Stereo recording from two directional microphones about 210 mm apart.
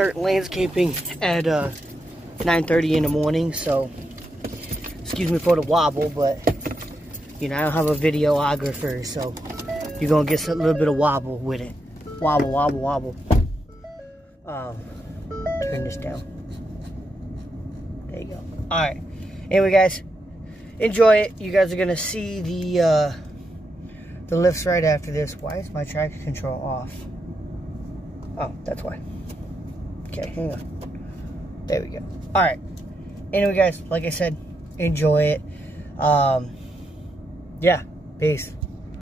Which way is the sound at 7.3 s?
5° left (ahead or behind).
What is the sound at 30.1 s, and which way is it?
Speech, 10° left (ahead or behind).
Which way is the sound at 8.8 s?
15° right (ahead or behind).